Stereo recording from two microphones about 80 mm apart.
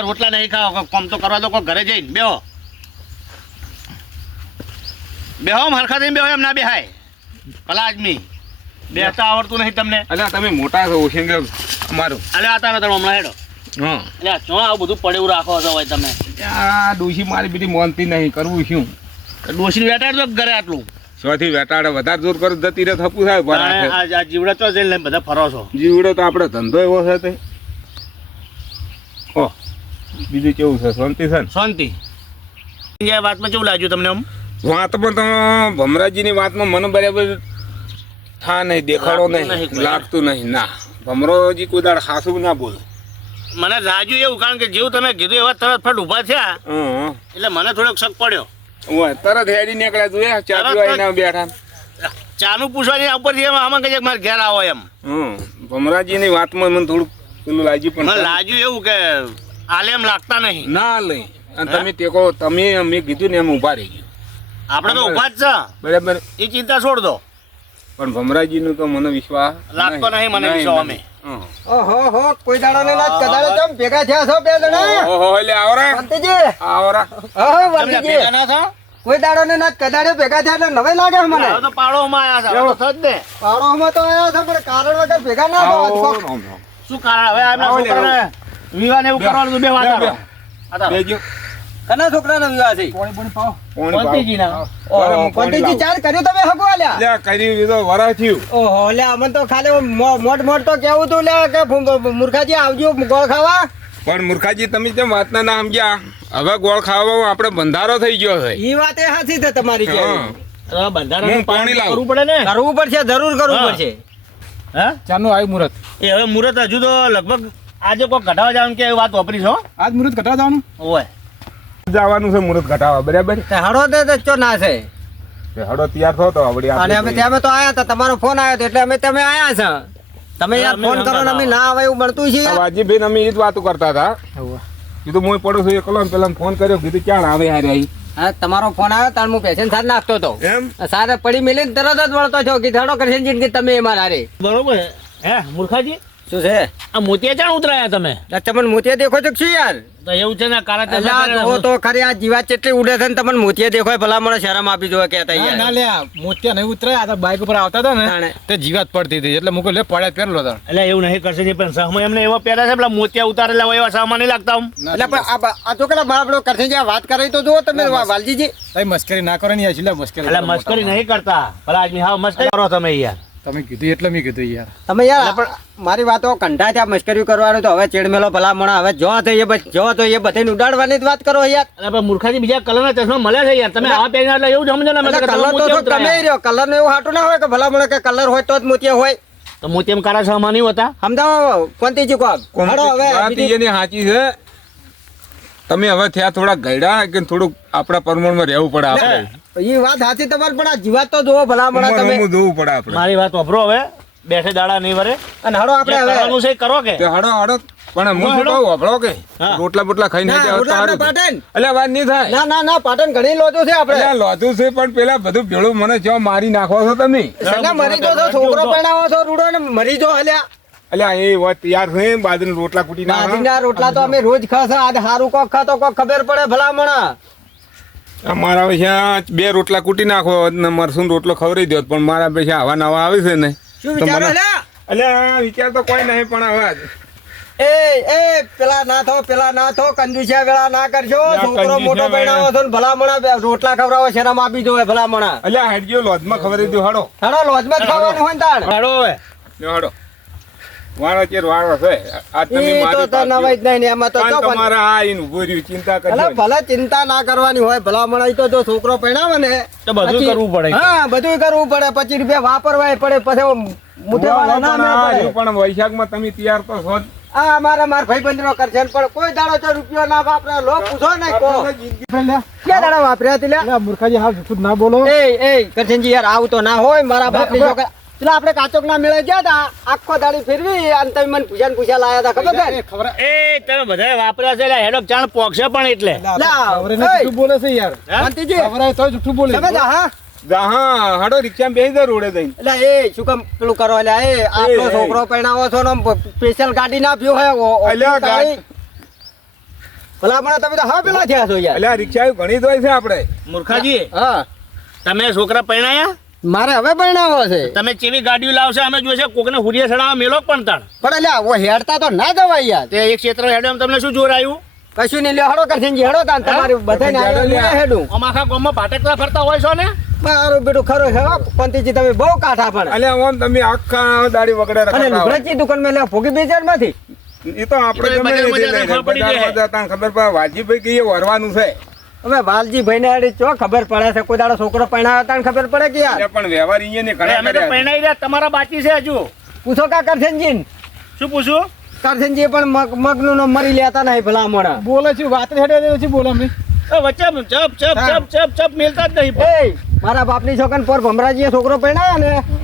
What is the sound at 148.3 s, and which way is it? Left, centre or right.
Speech, centre.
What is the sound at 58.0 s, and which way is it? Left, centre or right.
A man's voice, right.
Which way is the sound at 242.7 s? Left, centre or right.
Left.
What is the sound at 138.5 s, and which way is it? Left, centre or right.
Speech, left.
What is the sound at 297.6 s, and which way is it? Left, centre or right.
Speech, centre.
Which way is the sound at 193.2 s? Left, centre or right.
Centre.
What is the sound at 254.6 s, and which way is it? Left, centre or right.
Speech, right.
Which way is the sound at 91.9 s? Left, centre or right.
Centre.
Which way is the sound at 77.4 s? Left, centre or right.
Centre.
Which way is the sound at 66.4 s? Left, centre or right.
Right.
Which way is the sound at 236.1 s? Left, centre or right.
Left.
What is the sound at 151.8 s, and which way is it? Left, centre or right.
Speech, right.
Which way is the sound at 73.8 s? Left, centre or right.
Centre.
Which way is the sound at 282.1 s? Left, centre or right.
Centre.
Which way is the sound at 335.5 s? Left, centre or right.
Right.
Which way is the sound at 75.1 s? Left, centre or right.
Right.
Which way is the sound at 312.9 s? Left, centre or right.
Right.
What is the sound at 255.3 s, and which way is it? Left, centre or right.
Speech, right.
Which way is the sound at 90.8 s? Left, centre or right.
Centre.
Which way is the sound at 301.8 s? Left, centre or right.
Left.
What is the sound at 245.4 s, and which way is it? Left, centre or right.
A man's voice, right.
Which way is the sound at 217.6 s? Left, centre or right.
Right.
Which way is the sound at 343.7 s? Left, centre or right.
Right.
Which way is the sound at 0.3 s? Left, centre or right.
Right.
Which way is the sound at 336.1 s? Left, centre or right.
Centre.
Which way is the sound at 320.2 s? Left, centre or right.
Right.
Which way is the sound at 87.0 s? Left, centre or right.
Left.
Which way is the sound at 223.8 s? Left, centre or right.
Right.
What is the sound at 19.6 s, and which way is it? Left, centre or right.
Speech, right.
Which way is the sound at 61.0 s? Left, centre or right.
Left.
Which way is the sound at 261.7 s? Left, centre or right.
Right.